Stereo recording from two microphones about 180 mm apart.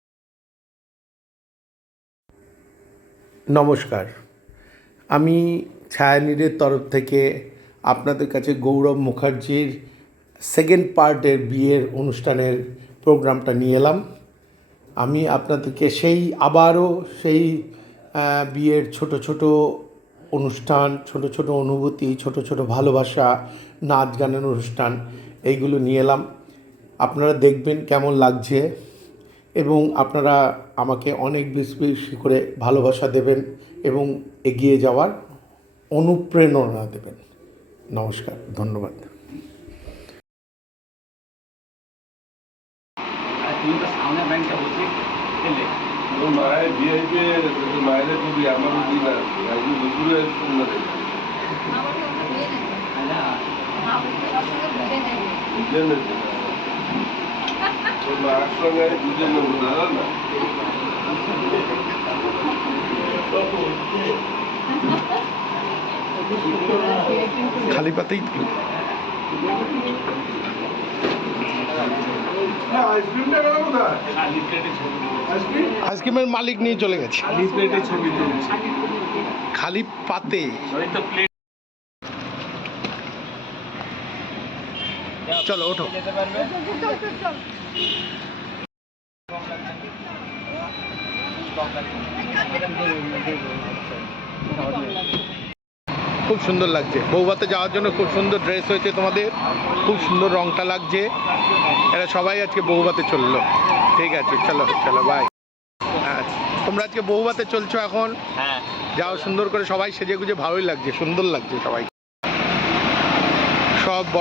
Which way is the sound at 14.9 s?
35° left (ahead or behind).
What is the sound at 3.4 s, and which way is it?
Speech, 10° left (ahead or behind).